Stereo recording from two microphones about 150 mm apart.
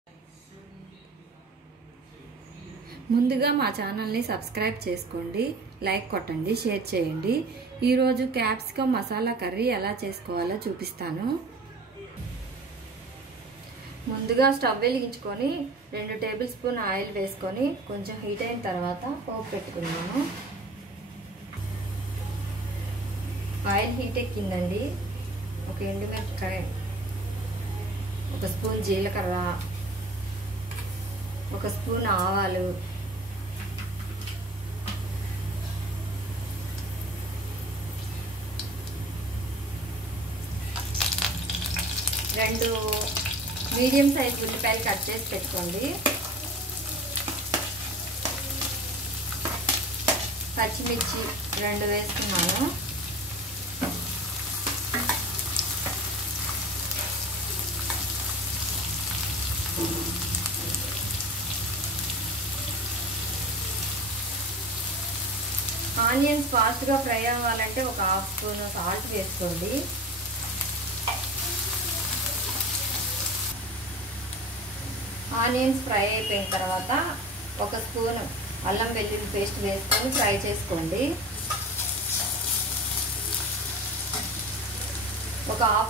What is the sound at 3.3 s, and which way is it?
A woman's voice, 90° right.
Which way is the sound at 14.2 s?
90° right.